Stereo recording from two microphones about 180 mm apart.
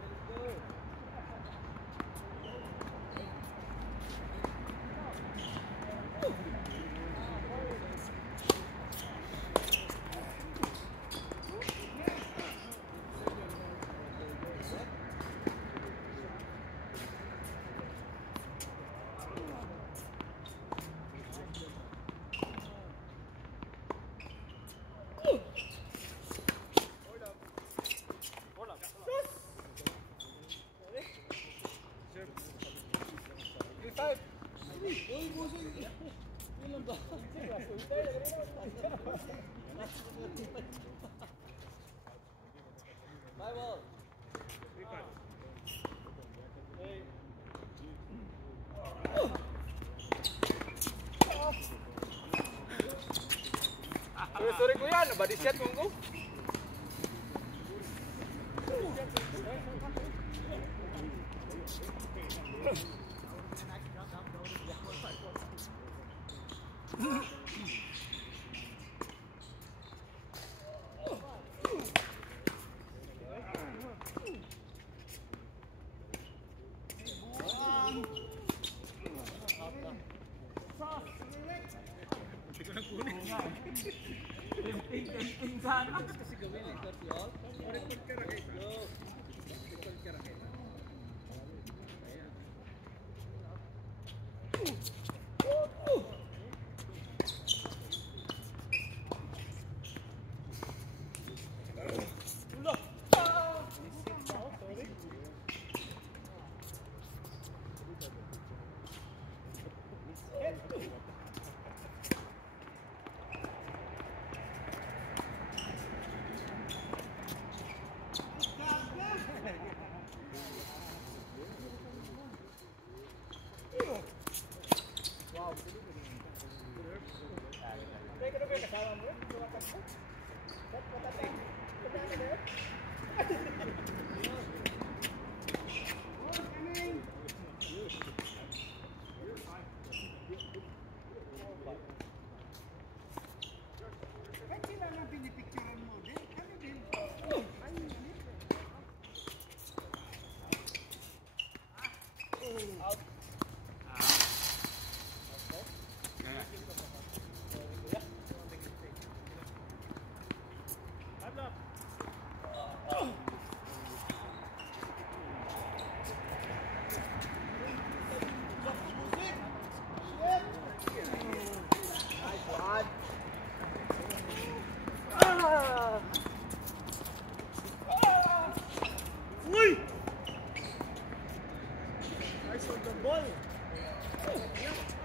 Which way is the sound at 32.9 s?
45° left (ahead or behind).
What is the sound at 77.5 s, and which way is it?
Basketball bounce, 50° left (ahead or behind).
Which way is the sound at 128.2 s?
50° left (ahead or behind).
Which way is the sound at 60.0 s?
15° left (ahead or behind).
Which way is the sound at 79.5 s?
20° right (ahead or behind).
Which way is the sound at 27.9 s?
25° right (ahead or behind).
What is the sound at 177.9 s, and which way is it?
Clip-clop, 40° left (ahead or behind).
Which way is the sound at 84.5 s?
15° left (ahead or behind).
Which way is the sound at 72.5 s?
55° left (ahead or behind).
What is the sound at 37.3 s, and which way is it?
Speech, 45° left (ahead or behind).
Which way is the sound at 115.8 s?
70° right (ahead or behind).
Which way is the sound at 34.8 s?
25° left (ahead or behind).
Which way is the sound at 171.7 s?
30° right (ahead or behind).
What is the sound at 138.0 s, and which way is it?
Basketball bounce, 10° left (ahead or behind).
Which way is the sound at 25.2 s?
25° left (ahead or behind).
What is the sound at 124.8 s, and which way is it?
Basketball bounce, 5° right (ahead or behind).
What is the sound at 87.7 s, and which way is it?
Basketball bounce, 55° left (ahead or behind).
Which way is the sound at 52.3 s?
5° left (ahead or behind).